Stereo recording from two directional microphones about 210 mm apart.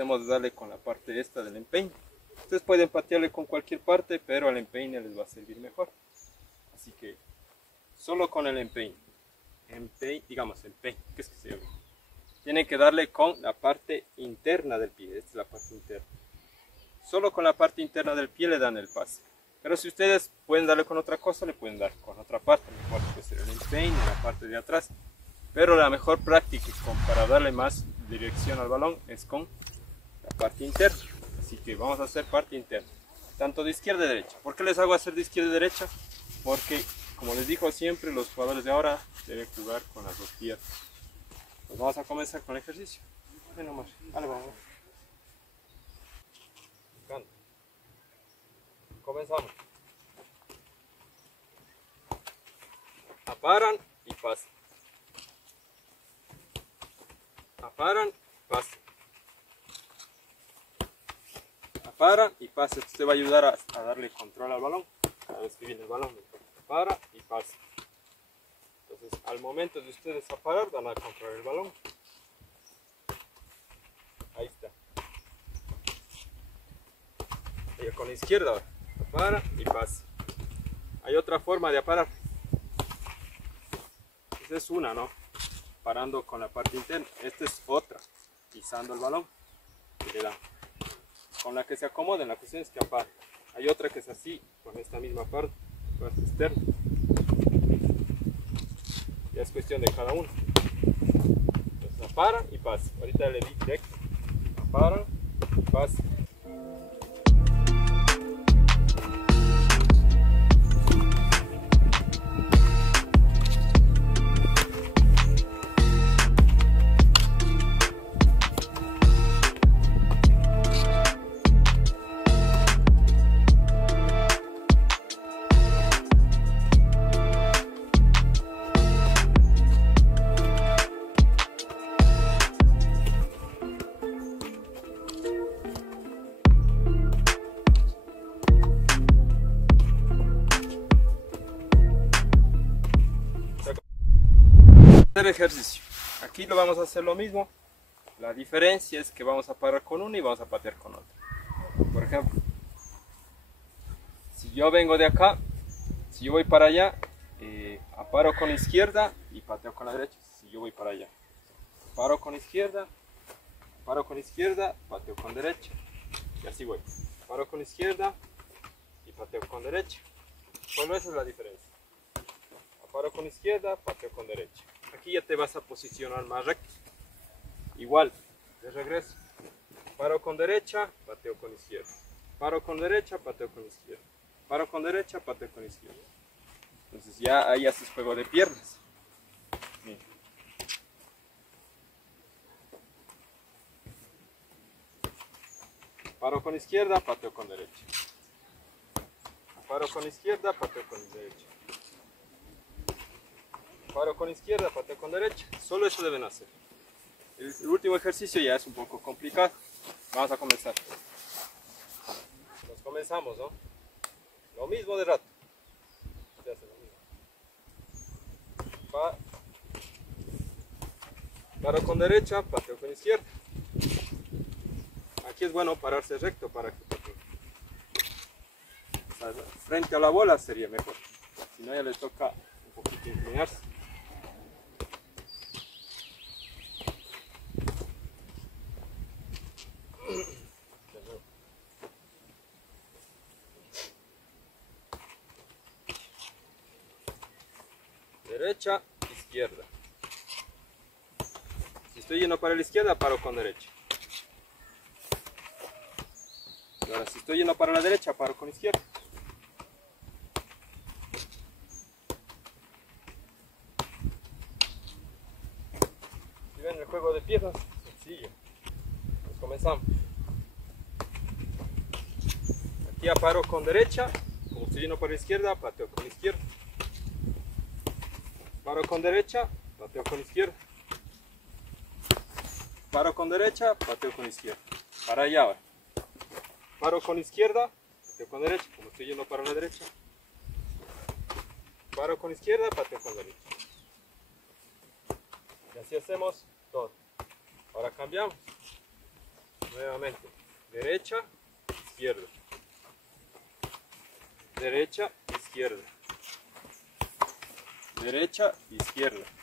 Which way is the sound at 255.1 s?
30° right (ahead or behind).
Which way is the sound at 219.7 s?
30° right (ahead or behind).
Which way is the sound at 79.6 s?
15° right (ahead or behind).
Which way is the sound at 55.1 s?
30° right (ahead or behind).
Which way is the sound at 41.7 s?
Centre (ahead or behind).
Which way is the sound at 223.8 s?
30° right (ahead or behind).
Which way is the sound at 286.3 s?
5° left (ahead or behind).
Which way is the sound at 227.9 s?
30° right (ahead or behind).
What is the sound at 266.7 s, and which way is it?
Speech, 5° right (ahead or behind).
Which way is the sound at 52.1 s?
30° right (ahead or behind).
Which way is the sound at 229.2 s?
15° left (ahead or behind).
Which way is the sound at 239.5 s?
Centre (ahead or behind).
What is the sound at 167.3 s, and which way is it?
Speech, centre (ahead or behind).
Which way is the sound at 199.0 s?
30° right (ahead or behind).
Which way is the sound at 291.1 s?
30° right (ahead or behind).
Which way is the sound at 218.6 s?
5° right (ahead or behind).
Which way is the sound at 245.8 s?
30° right (ahead or behind).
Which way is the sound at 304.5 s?
5° left (ahead or behind).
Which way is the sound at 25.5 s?
5° left (ahead or behind).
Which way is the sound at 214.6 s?
Centre (ahead or behind).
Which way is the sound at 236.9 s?
30° right (ahead or behind).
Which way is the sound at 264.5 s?
30° right (ahead or behind).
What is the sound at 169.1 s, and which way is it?
Speech, 5° right (ahead or behind).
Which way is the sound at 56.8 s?
15° right (ahead or behind).